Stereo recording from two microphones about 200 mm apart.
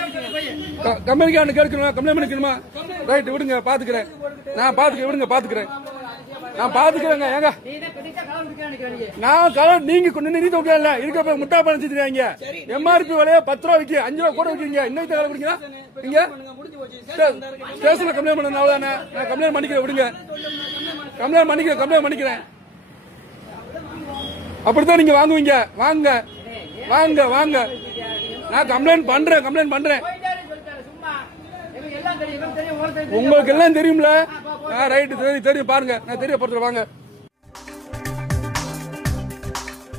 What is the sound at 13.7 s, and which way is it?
A man's voice, 60° right (ahead or behind).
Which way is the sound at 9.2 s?
45° right (ahead or behind).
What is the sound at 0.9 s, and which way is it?
A man's voice, 55° right (ahead or behind).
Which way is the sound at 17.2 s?
55° right (ahead or behind).